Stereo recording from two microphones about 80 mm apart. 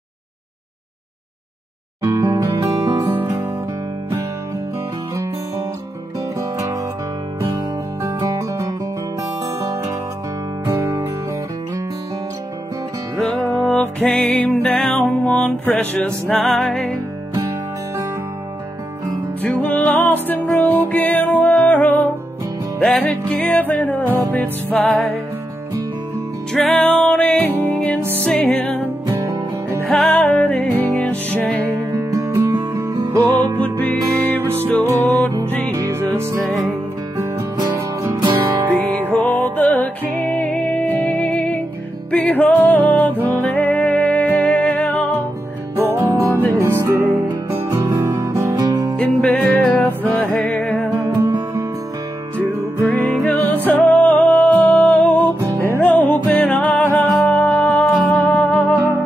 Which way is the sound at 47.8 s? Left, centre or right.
Right.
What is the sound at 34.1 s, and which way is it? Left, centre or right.
Music, right.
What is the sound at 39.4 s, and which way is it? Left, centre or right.
Music, centre.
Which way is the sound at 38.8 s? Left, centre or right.
Centre.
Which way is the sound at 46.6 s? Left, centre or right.
Right.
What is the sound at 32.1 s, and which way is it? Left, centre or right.
Music, right.